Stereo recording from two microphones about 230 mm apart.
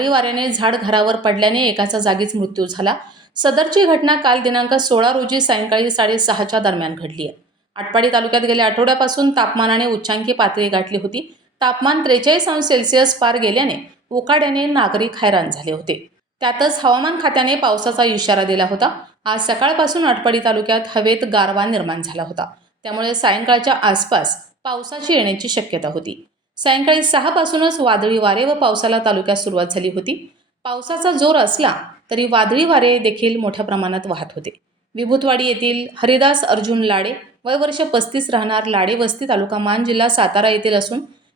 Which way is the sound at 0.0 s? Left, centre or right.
Centre.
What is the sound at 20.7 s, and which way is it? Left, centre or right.
Speech, centre.